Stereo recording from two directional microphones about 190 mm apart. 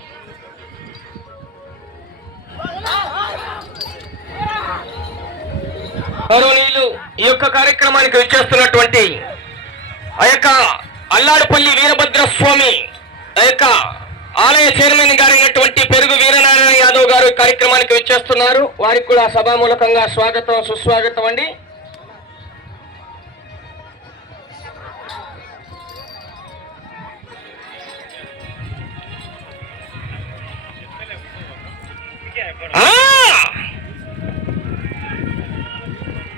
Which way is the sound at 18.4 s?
20° left (ahead or behind).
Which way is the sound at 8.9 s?
15° left (ahead or behind).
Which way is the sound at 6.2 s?
30° right (ahead or behind).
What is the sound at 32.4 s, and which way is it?
Speech, 35° left (ahead or behind).